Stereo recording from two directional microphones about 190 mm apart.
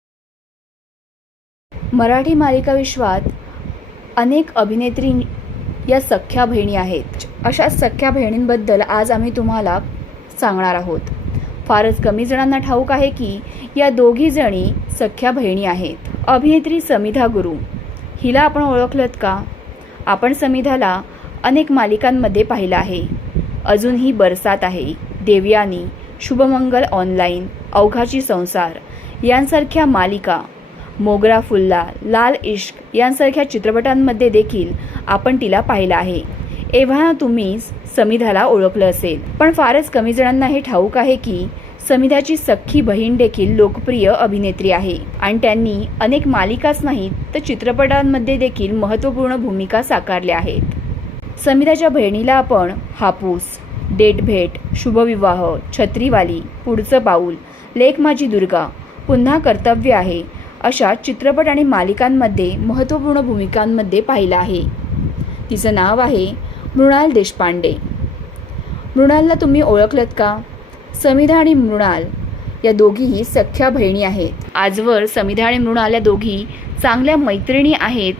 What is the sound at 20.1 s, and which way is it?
A woman's voice, 5° left (ahead or behind).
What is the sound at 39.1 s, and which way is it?
A woman's voice, 10° left (ahead or behind).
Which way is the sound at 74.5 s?
5° right (ahead or behind).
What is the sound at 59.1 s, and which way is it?
A woman's voice, 10° left (ahead or behind).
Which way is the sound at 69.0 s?
25° left (ahead or behind).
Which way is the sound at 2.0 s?
15° left (ahead or behind).